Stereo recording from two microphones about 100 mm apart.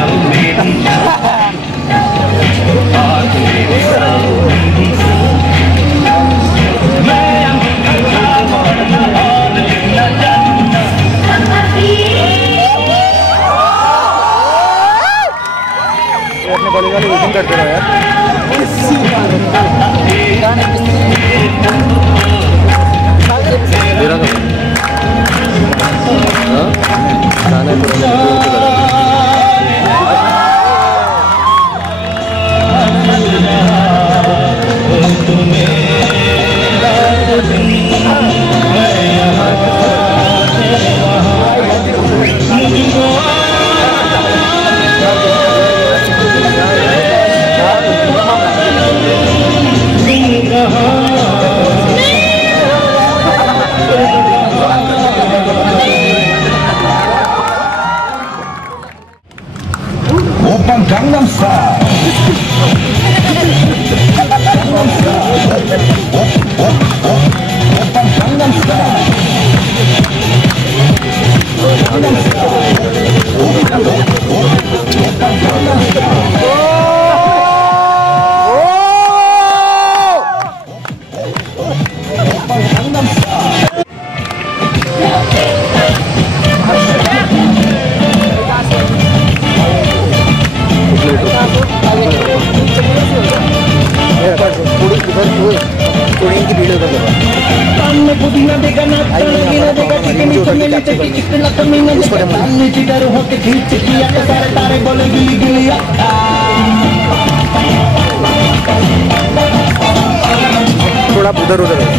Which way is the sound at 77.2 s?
40° right (ahead or behind).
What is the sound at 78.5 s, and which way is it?
Music, 20° right (ahead or behind).